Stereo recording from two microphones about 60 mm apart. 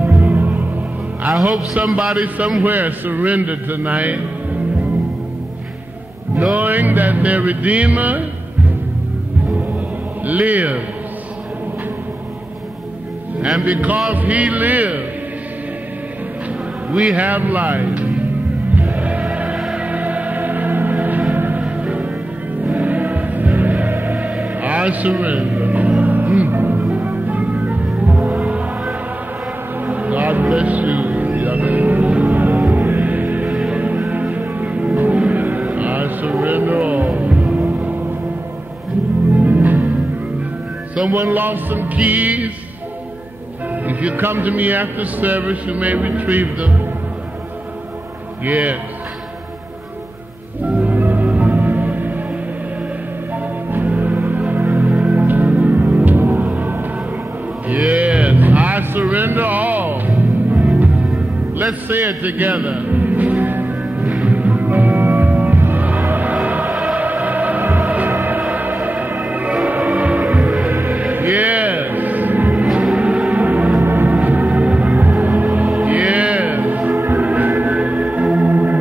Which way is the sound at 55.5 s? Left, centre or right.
Right.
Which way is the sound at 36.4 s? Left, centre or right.
Right.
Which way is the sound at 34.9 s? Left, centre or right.
Right.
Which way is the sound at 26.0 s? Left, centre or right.
Right.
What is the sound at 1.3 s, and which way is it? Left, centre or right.
A man's voice, centre.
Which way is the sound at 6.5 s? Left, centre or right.
Right.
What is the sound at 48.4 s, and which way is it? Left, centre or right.
Speech, right.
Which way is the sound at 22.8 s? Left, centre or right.
Right.